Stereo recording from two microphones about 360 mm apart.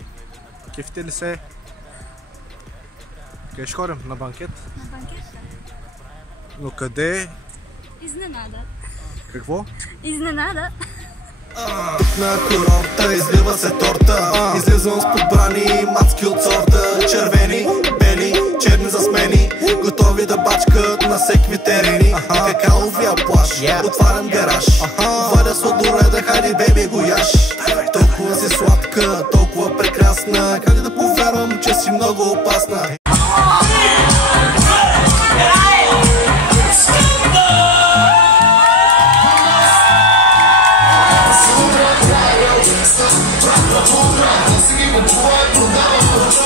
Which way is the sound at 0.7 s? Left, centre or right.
Centre.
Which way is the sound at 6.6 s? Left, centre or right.
Centre.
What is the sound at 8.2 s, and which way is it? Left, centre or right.
A woman's voice, left.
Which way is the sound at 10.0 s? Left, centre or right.
Centre.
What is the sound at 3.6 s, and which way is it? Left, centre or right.
Speech, centre.